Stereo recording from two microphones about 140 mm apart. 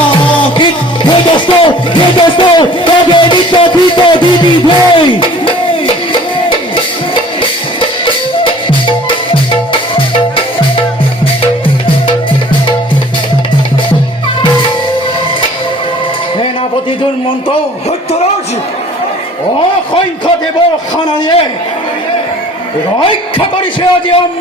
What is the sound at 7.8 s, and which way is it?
Music, 35° left (ahead or behind).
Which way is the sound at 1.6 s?
35° left (ahead or behind).